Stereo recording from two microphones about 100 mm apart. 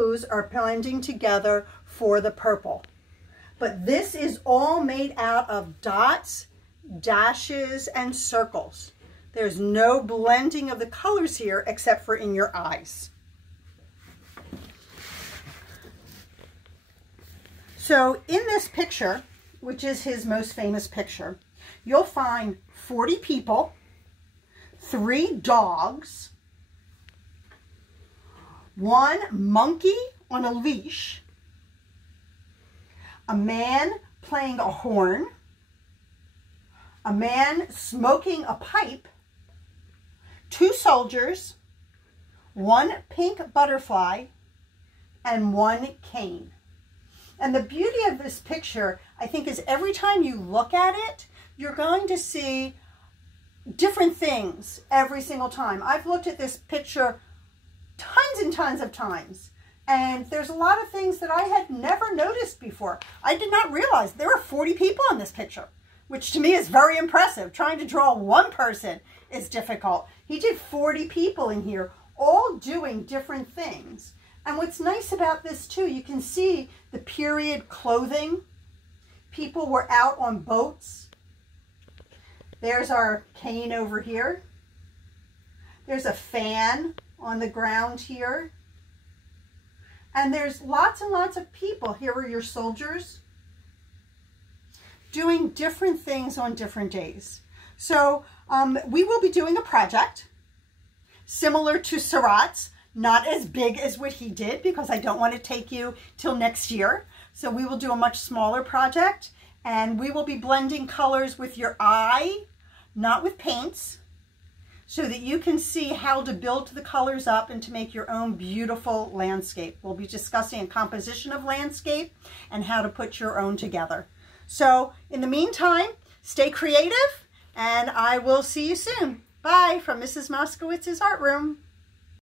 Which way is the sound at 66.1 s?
20° left (ahead or behind).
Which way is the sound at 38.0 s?
25° left (ahead or behind).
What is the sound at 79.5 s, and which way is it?
Speech, 15° left (ahead or behind).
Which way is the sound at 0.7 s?
35° left (ahead or behind).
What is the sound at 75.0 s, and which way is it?
Speech, 10° left (ahead or behind).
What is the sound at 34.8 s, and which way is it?
Speech, 25° left (ahead or behind).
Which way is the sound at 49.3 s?
35° left (ahead or behind).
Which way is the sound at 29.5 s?
30° left (ahead or behind).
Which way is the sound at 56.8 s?
25° left (ahead or behind).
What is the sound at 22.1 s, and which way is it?
A woman's voice, 15° left (ahead or behind).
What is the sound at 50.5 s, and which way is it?
A woman's voice, 20° left (ahead or behind).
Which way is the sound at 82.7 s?
10° left (ahead or behind).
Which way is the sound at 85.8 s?
10° left (ahead or behind).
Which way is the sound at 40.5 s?
35° left (ahead or behind).